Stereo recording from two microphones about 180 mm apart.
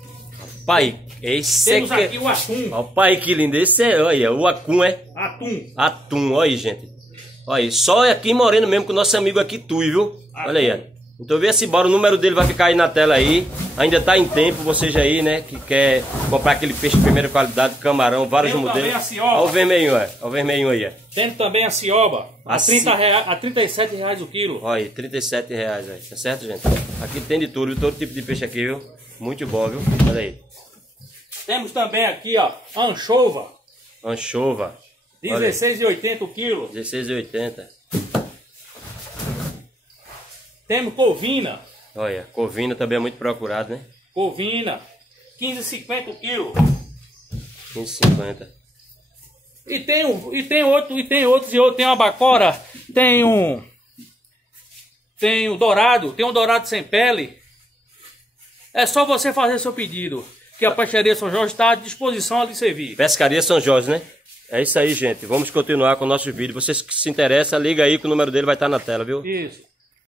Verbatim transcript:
Pai, esse Temos é aqui que... o atum. Ó, pai, que lindo. Esse é, olha, o atum, é? Atum. Atum, olha aí, gente. Olha aí, só aqui em Moreno mesmo com o nosso amigo aqui, Tui, viu? Atum. Olha aí, ó. Então vê se bora, o número dele vai ficar aí na tela aí. Ainda tá em tempo, vocês aí, né? Que quer comprar aquele peixe de primeira qualidade, camarão, vários Tem modelos. A cioba. Olha o vermelhinho, olha. Olha o vermelhinho aí, ó. Tem também a cioba. A, a, trinta reais, a trinta e sete reais o quilo. Olha aí, trinta e sete reais aí. Tá certo, gente? Aqui tem de tudo, todo tipo de peixe aqui, viu? Muito bom, viu? Olha aí. Temos também aqui, ó, anchova. Anchova. dezesseis reais e oitenta centavos o quilo. dezesseis reais e oitenta centavos. Temos corvina. Olha, corvina também é muito procurado, né? Corvina. quinze reais e cinquenta centavos o quilo. quinze reais e cinquenta centavos. E tem um, e tem outro, e tem outros e outros. Tem uma bacora, tem um, tem um dourado, tem um dourado sem pele. É só você fazer seu pedido, que a Peixaria São Jorge está à disposição de servir. Pescaria São Jorge, né? É isso aí, gente. Vamos continuar com o nosso vídeo. Vocês que se interessam, liga aí que o número dele vai estar na tela, viu? Isso.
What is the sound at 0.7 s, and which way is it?
A man's voice, centre (ahead or behind).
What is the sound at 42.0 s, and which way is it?
Speech, centre (ahead or behind).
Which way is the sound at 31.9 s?
20° right (ahead or behind).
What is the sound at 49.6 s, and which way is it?
Speech, 15° right (ahead or behind).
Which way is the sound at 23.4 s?
30° right (ahead or behind).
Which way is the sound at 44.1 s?
30° right (ahead or behind).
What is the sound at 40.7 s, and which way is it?
Speech, 25° right (ahead or behind).